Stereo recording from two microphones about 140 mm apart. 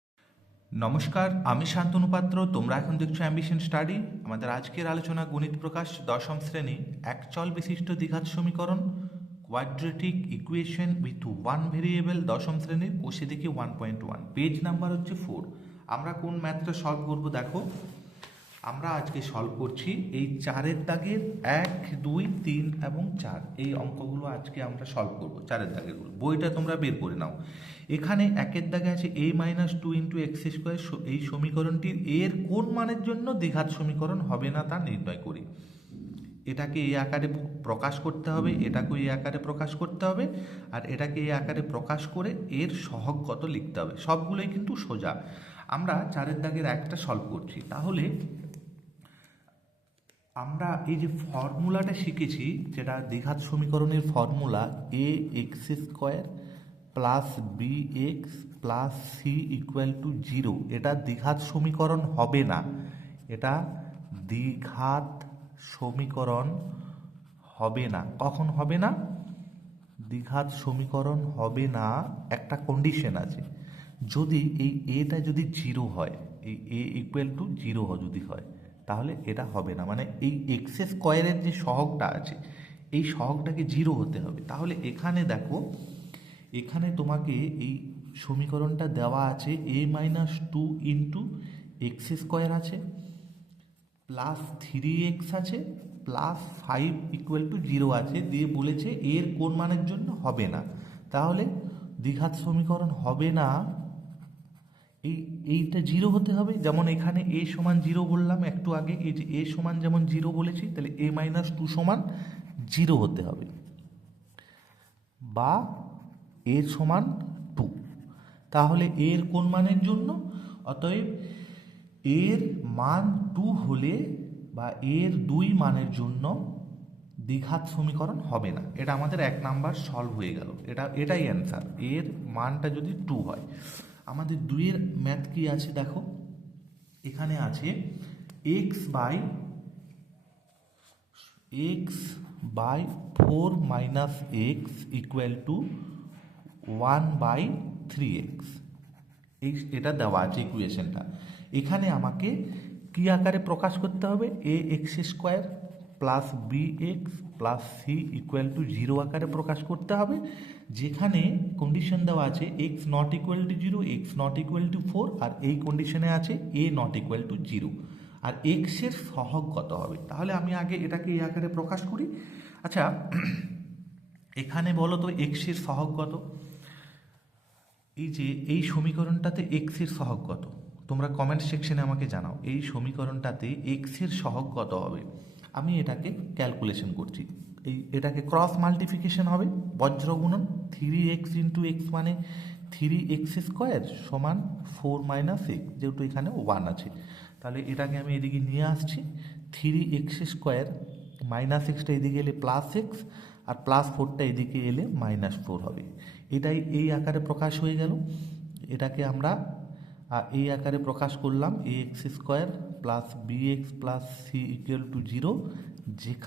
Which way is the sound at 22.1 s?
5° right (ahead or behind).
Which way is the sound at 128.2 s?
10° right (ahead or behind).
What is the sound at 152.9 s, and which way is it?
A man's voice, 15° right (ahead or behind).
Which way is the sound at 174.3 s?
Centre (ahead or behind).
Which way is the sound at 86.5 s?
40° right (ahead or behind).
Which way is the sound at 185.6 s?
35° right (ahead or behind).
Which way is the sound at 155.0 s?
35° right (ahead or behind).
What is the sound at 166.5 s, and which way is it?
Speech, 40° right (ahead or behind).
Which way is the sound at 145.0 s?
50° right (ahead or behind).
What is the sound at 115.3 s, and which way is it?
Speech, 35° right (ahead or behind).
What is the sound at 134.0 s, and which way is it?
A man's voice, 30° right (ahead or behind).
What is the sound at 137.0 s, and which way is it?
A man's voice, 25° right (ahead or behind).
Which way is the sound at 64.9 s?
20° right (ahead or behind).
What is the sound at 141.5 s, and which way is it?
A man's voice, 30° right (ahead or behind).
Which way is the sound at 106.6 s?
20° right (ahead or behind).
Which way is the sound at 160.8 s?
40° right (ahead or behind).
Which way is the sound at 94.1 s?
35° right (ahead or behind).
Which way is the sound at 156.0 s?
15° right (ahead or behind).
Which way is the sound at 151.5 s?
30° right (ahead or behind).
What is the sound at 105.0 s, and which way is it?
A man's voice, 30° right (ahead or behind).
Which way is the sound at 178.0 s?
Centre (ahead or behind).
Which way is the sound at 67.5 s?
10° right (ahead or behind).